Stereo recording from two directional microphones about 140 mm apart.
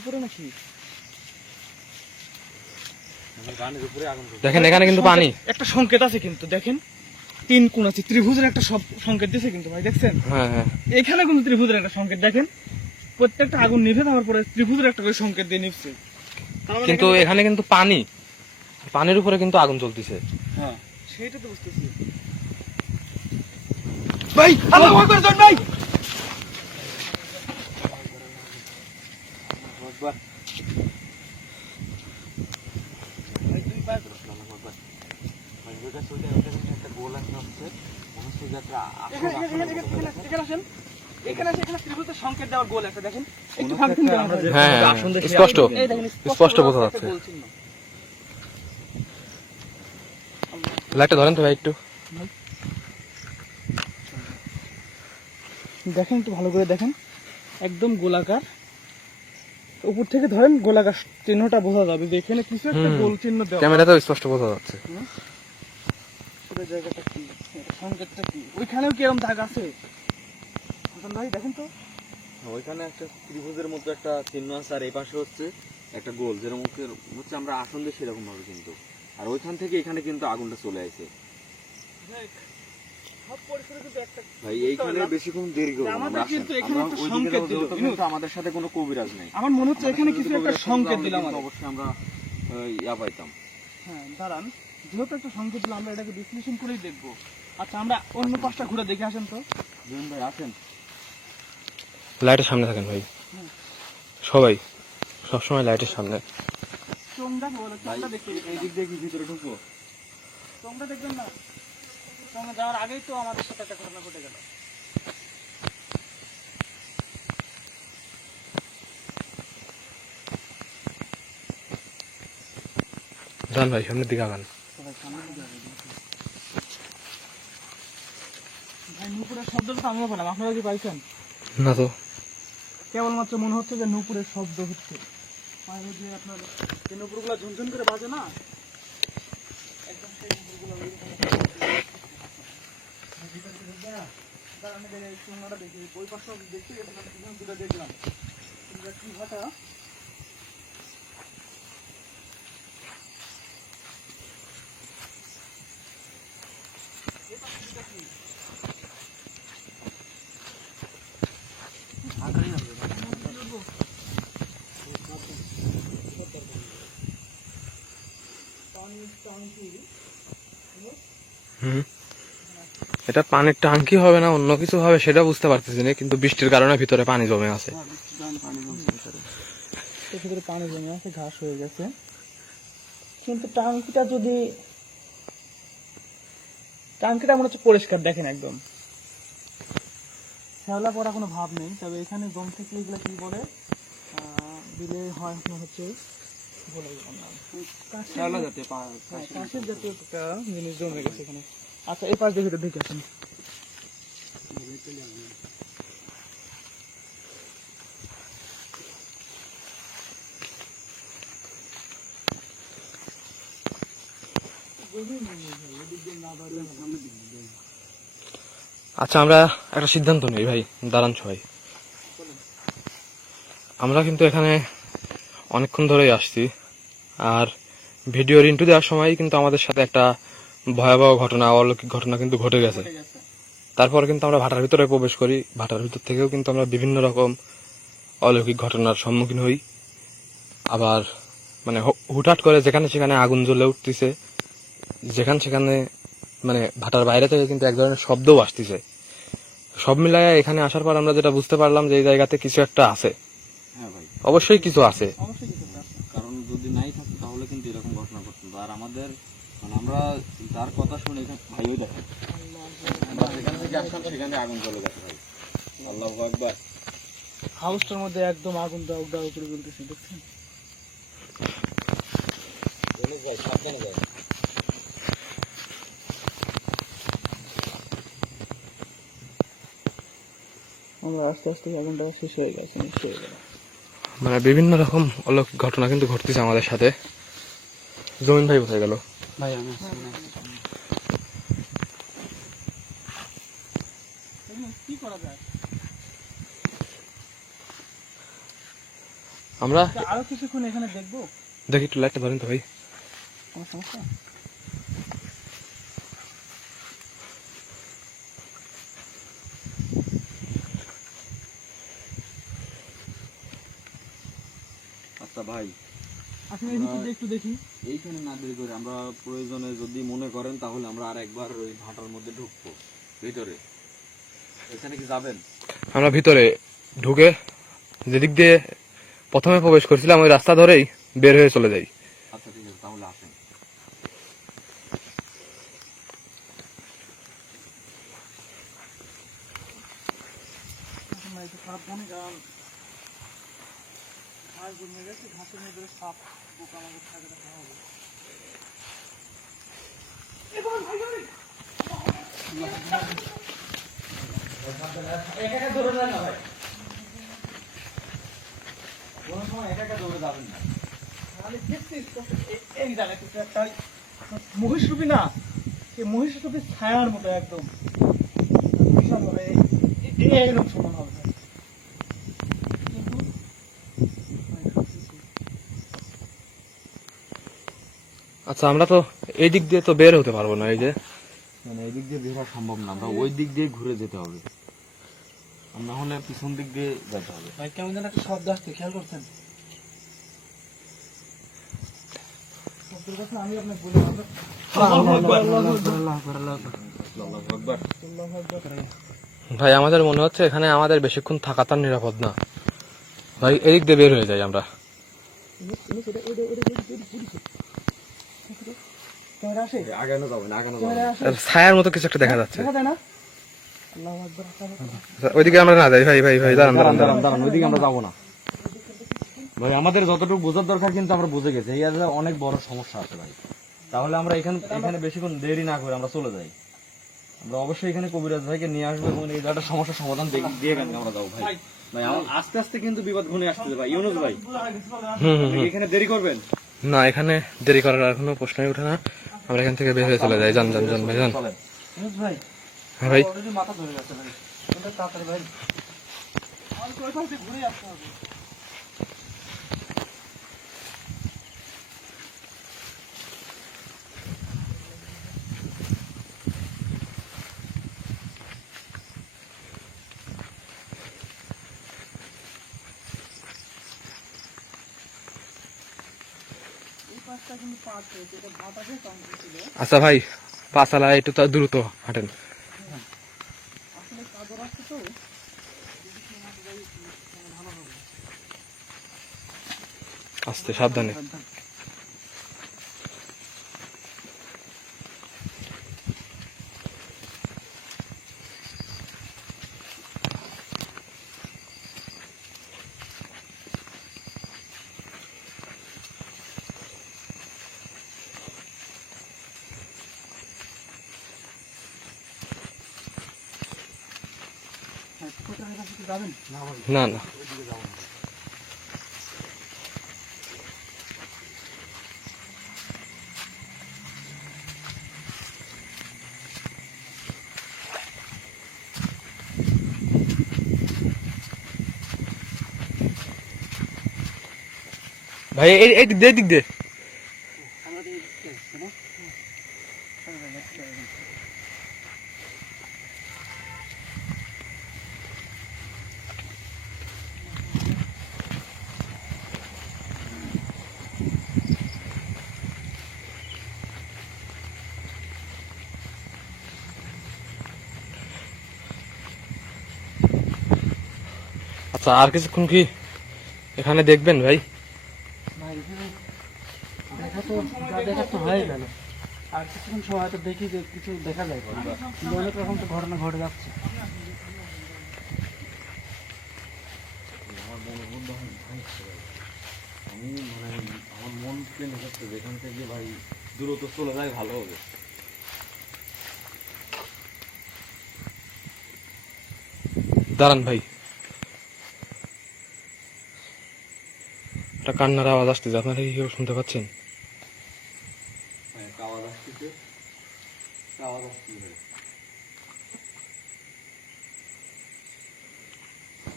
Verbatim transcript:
দেখেন এখানে কিন্তু পানি, একটা সংকেত আছে কিন্তু দেখেন তিন কোণ আছে, ত্রিভুজের একটা সব সংকেত দিয়েছে কিন্তু ভাই দেখছেন। হ্যাঁ হ্যাঁ এখানে কিন্তু ত্রিভুজের একটা সংকেত দেখেন, প্রত্যেকটা আগুন নিভে যাওয়ার পরে ত্রিভুজের একটা করে সংকেত দিয়ে নিচ্ছে, কিন্তু এখানে কিন্তু পানি, পানির উপরে কিন্তু আগুন জ্বলতেছে। হ্যাঁ সেটা তো বুঝতেছি ভাই। আল্লাহু আকবার জন ভাই, আকবার ভাই দুই পাঁচ আল্লাহু আকবার ভাই ওটা সোজা ওটা একটা গোল আছে মনে সোজা এখানে আসেন, এখানে এখানে ত্রিভুজের সংকেত দেওয়ার গোল আছে দেখেন একটু ফাঁক দিন। হ্যাঁ স্পষ্ট স্পষ্ট বোঝা যাচ্ছে। লাইটটা ধরেন তো ভাই একটু দেখেন, একটু ভালো করে দেখেন, একদম গোলাকার, উপর থেকে ধরেন গোলাকার চিহ্নটা বোঝা যাবে যে এখানে কিছু একটা গোল চিহ্ন দেওয়া, ক্যামেরাতেও স্পষ্ট বোঝা যাচ্ছে। পুরো জায়গাটা কি, এটা সংকেতটা কি, ওইখানেও কি এরকম দাগ আছে হাসান ভাই দেখেন তো, ওইখানে একটা ত্রিভুজের মতো একটা চিহ্ন আছে আর এই পাশে হচ্ছে একটা গোল, যেরকম হচ্ছে আমরা আসন দিয়ে সেরকম ভাবে কিন্তু, আর ওইখান থেকে এখানে কিন্তু আগুনটা চলে আসে ভাই। এইখানে বেশিক্ষণ দেরি করব না, আমরা কিন্তু এখানে একটা সংকেত দিল কিন্তু আমাদের সাথে কোনো কবিরাজ নাই, আমার মনে হচ্ছে এখানে কিছু একটা সংকেত দিলাম, অবশ্যই আমরা ইয়া পাইতাম। হ্যাঁ দাঁড়ান, যেহেতু একটা সংকেত দিলাম আমরা এটাকে বিশ্লেষণ করেই দেখব। আচ্ছা আমরা অন্য পাশটা ঘুরে দেখে আসেন তো জয়ন ভাই, আসেন লাইটের সামনে থাকেন ভাই, সবাই সবসময় লাইটের সামনে। তোমরা বলো তোমরা দেখতে এই দিক দিয়ে কি ভিতরে ঢুকবো, তোমরা দেখবেন না, তোমরা যাওয়ার আগেই তো আমাদের সাথে একটা ঘটনা ঘটে গেল। জান ভাই সামনের দিকে আগান ভাই, নূপুরের শব্দটা আমিও পেলাম, আপনারা কি পাইছেন না? তো কেবলমাত্র মনে হচ্ছে যে নূপুরের শব্দ হচ্ছে, পায়ে দিয়ে আপনার যে নূপুরগুলো ঝনঝন করে বাজে না, একদম সেই নূপুরগুলো আমি দেখি ওই পাশে দেখতে গেছিলাম, দুটো দেখলাম কি ভাটা এটা পানির টাঙ্কি হবে না অন্য কিছু হবে সেটা বুঝতে পারতেছি না, কিন্তু বৃষ্টির কারণে ভিতরে পানি জমে আছে, ভিতরে পানি জমে আছে, ঘাস হয়ে গেছে। কিন্তু টাঙ্কিটা যদি টাঙ্কিটা মনে হচ্ছে পরিষ্কার দেখেন, একদম শ্যাওলা পড়া কোনো ভাব নেই, তবে এখানে জম থেকে এগুলো কি বলে দিলে হয় হচ্ছে কাঁচের জাতীয় একটা জিনিস জমে গেছে এখানে। আচ্ছা এই পাশ দেখে দেখে আসেন, আচ্ছা আমরা একটা সিদ্ধান্ত নেই ভাই, দাঁড়ান সবাই, আমরা কিন্তু এখানে অনেকক্ষণ ধরেই আসছি, আর ভিডিওর ইন্টু দেওয়ার সময় কিন্তু আমাদের সাথে একটা ভয়াবহ ঘটনা, অলৌকিক ঘটনা কিন্তু ঘটে গেছে। তারপর কিন্তু আমরা ভাটার ভিতরে প্রবেশ করি, ভাটার ভিতর থেকেও কিন্তু আমরা বিভিন্ন রকম অলৌকিক ঘটনার সম্মুখীন হই, আবার মানে হুটহাট করে যেখানে সেখানে আগুন জ্বলে উঠতেছে, যেখানে সেখানে মানে ভাটার বাইরে থেকে কিন্তু এক ধরনের শব্দও আসতেছে। সব মিলায় এখানে আসার পর আমরা যেটা বুঝতে পারলাম যে এই জায়গাতে কিছু একটা আছে, অবশ্যই কিছু আছে, কারণ যদি নাই থাকতো তাহলে কিন্তু এরকম ঘটনা ঘটতো। আর আমাদের মানে আমরা যার কথা শুনে ভাইও দেখেন আমরা যেখান থেকে আসলাম সেখানে আগুন জ্বলে গেছে ভাই, আল্লাহু আকবার। হাউসটার মধ্যে একদম আগুন দাও দাও করে জ্বলতেছে দেখছেন, চলে যায় সাবধানে যায়। আমরা আস্তে আস্তে আগুনটা শেষ হয়ে গেছে, শেষ হয়ে গেল। মানে বিভিন্ন রকম অলৌকিক ঘটনা কিন্তু ঘটতেছে আমাদের সাথে। জমিন ভাই কোথায় গেল ভাই? আমি কি করা যায়? আমরা আরো কিছুক্ষণ এখানে দেখবো। দেখি একটু লাইটটা ধরেন তো ভাই। কোনো সমস্যা? আচ্ছা ভাই, আপনি এদিকে একটু দেখি। এইখানে না দেরি করে আমরা প্রয়োজনে যদি মনে করেন তাহলে আমরা আর একবার ওই ভাটার মধ্যে ঢুকবো ভিতরে। এখানে কি যাবেন? আমরা ভিতরে ঢুকে যেদিক দিয়ে প্রথমে প্রবেশ করেছিলাম ওই রাস্তা ধরেই বের হয়ে চলে যাই। আচ্ছা ঠিক আছে, তাহলে আসেন। একা ধরে না ভাই, কোনো সময় একা একা দৌড়ে যাবেন না। এই জায়গায় একটা মহিষ রূপী না, মহিষ রূপী ছায়ার মতো একদম এইরকম সমান হবে। আচ্ছা, আমরা তো এই দিক দিয়ে তো বের হতে পারবো না, এই যে মানে এই দিক দিয়ে বের হওয়া সম্ভব না, আমরা ওই দিক দিয়ে ঘুরে যেতে হবে। আমরা হলে পিছন দিক দিয়ে যেতে হবে। ভাই কেমন যেন একটা শব্দ আসছে, খেয়াল করছেন? শব্দের কথা আমি আপনাকে বলি। ভাই আমাদের মনে হচ্ছে এখানে আমাদের বেশিক্ষণ থাকা তার নিরাপদ না ভাই, এদিক দিয়ে বের হয়ে যাই আমরা। ছায়ার মতো কিছু একটা দেখা যাচ্ছে, ওইদিকে আমরা না যাই। ভাই ভাই ভাই দাঁড়ান দাঁড়ান দাঁড়ান দাঁড়ান ওইদিকে আমরা যাবো না ভাই। আমাদের যতটুকু বোঝার দরকার কিন্তু আমরা বুঝে গেছি, এই অনেক বড় সমস্যা আছে ভাই। তাহলে আমরা এখানে এখানে বেশিক্ষণ দেরি না করে আমরা চলে যাই। আমরা অবশ্যই এখানে কবিরাজ ভাইকে নিয়ে আসবো এবং এই জায়গাটা সমস্যার সমাধান দিয়ে আমরা যাবো ভাই। ভাই আস্তে আস্তে কিন্তু বিপদ ঘনিয়ে আসতেছে ভাই। ইউনুস ভাই এখানে দেরি করবেন না, এখানে দেরি করার আর কোনো প্রশ্নই ওঠে না। আমরা এখান থেকে বের হয়ে চলে যাই। যান যান যান ভাই যান। ভাই হ্যাঁ ভাই, মাথা ধরে গেছে ভাই, তাড়াতাড়ি ভাই আর কোই পাশে ঘুরে আসতে হবে। আচ্ছা ভাই, পাঁচালা একটু দ্রুত হাঁটেন। আস্তে সাবধানে। না না ভাই এই দিক দে দিক দে আচ্ছা, আর কিছুক্ষণ কি এখানে দেখবেন ভাই? দেখা তো দেখা তো হয়ে গেল, আর কিছুক্ষণ সময় তো দেখি যে কিছু দেখা যায়। অনেক রকম তো ঘটনা ঘটে যাচ্ছে। আমি মানে আমার মন পেন হচ্ছে যেখান থেকে ভাই দ্রুত চলে যায় ভালো হবে। দাঁড়ান ভাই, একটা কান্নার আওয়াজ আসতেছে, আপনারা কি কেউ শুনতে পাচ্ছেন? আওয়াজ আসতেছে, আওয়াজ আসতেছে।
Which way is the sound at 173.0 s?
Centre (ahead or behind).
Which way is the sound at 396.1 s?
Centre (ahead or behind).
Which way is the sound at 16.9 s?
5° right (ahead or behind).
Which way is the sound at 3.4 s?
10° right (ahead or behind).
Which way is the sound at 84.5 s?
5° left (ahead or behind).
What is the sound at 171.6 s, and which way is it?
Speech, 5° left (ahead or behind).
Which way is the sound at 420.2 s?
50° left (ahead or behind).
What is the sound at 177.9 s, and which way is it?
Cricket, centre (ahead or behind).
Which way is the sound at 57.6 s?
40° left (ahead or behind).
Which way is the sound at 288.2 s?
20° right (ahead or behind).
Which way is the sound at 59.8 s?
35° left (ahead or behind).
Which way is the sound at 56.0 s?
25° left (ahead or behind).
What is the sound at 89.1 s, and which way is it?
Speech, 10° right (ahead or behind).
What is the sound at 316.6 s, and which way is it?
Speech, centre (ahead or behind).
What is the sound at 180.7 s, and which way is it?
Speech, 45° right (ahead or behind).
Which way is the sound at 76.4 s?
15° left (ahead or behind).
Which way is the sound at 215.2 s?
5° left (ahead or behind).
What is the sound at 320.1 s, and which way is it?
Speech, 15° left (ahead or behind).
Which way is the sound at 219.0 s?
10° right (ahead or behind).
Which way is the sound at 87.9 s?
15° left (ahead or behind).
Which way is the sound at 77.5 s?
15° right (ahead or behind).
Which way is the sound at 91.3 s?
10° left (ahead or behind).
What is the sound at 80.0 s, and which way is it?
Speech, 10° left (ahead or behind).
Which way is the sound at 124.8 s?
Centre (ahead or behind).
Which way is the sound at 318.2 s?
Centre (ahead or behind).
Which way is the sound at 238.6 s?
10° right (ahead or behind).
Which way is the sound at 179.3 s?
15° right (ahead or behind).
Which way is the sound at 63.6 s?
Centre (ahead or behind).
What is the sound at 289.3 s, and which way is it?
Speech, 25° left (ahead or behind).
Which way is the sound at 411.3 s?
Centre (ahead or behind).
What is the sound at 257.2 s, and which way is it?
Snake, 5° right (ahead or behind).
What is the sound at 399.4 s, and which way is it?
Speech, 10° right (ahead or behind).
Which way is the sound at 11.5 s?
90° right.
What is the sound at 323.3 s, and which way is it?
Speech, centre (ahead or behind).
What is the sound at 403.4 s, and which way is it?
Speech, 15° right (ahead or behind).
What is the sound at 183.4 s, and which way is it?
Speech, 25° right (ahead or behind).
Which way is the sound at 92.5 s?
10° left (ahead or behind).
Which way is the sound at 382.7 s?
10° right (ahead or behind).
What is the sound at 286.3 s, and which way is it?
Speech, 5° left (ahead or behind).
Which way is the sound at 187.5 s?
80° right.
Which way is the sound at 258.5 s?
5° right (ahead or behind).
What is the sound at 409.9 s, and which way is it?
Speech, 40° left (ahead or behind).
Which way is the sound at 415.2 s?
Centre (ahead or behind).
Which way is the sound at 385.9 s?
5° right (ahead or behind).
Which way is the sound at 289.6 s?
5° left (ahead or behind).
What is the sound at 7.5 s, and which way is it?
Speech, 65° right (ahead or behind).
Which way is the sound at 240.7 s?
15° right (ahead or behind).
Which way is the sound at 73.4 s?
Centre (ahead or behind).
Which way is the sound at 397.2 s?
20° left (ahead or behind).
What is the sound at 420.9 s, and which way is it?
A man's voice, 30° left (ahead or behind).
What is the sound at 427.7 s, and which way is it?
Speech, centre (ahead or behind).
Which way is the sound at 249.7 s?
15° right (ahead or behind).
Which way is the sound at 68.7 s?
10° right (ahead or behind).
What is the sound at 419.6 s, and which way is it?
Speech, 70° left (ahead or behind).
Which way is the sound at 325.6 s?
5° right (ahead or behind).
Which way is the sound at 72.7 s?
15° left (ahead or behind).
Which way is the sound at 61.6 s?
40° left (ahead or behind).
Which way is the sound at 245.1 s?
15° right (ahead or behind).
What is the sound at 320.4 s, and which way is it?
Speech, 5° right (ahead or behind).